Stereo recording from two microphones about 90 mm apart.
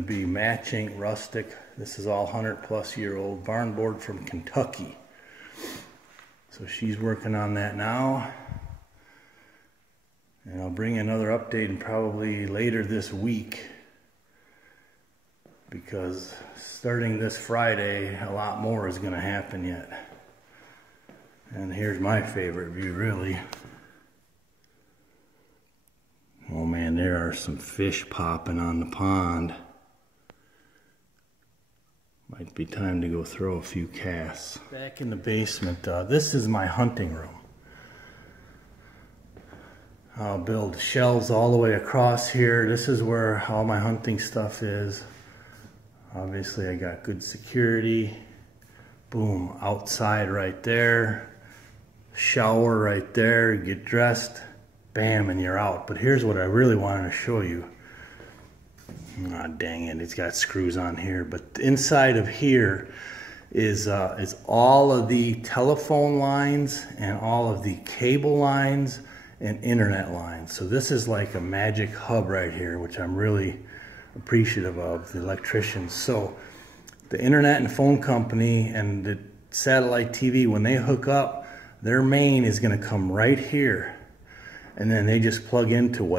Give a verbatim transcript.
Be matching rustic. This is all one hundred plus year old barn board from Kentucky. So she's working on that now. And I'll bring another update probably later this week, because starting this Friday, a lot more is going to happen yet. And here's my favorite view, really. Oh man, there are some fish popping on the pond. Might be time to go throw a few casts. Back in the basement, uh, this is my hunting room. I'll build shelves all the way across here. This is where all my hunting stuff is. Obviously I got good security. Boom, outside right there. Shower right there, get dressed, bam, and you're out. But here's what I really wanted to show you. Ah, dang it, it's got screws on here. But inside of here is, uh, is all of the telephone lines and all of the cable lines and internet lines. So this is like a magic hub right here, which I'm really appreciative of, the electricians. So the internet and phone company and the satellite T V, when they hook up, their main is going to come right here, and then they just plug into what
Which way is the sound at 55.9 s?
35° left (ahead or behind).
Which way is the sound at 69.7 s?
20° left (ahead or behind).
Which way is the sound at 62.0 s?
30° left (ahead or behind).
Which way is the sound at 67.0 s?
40° left (ahead or behind).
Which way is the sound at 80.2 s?
35° left (ahead or behind).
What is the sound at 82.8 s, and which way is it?
Speech, 20° left (ahead or behind).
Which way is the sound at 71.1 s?
35° left (ahead or behind).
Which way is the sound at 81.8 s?
45° left (ahead or behind).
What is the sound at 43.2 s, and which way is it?
Speech, 30° left (ahead or behind).